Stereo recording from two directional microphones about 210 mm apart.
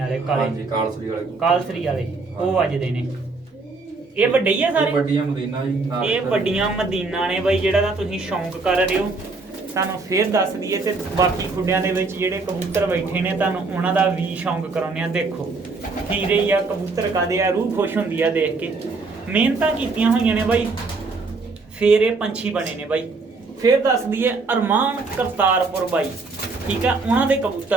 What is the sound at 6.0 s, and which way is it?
Speech, 5° right (ahead or behind).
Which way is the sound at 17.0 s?
15° right (ahead or behind).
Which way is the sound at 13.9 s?
5° right (ahead or behind).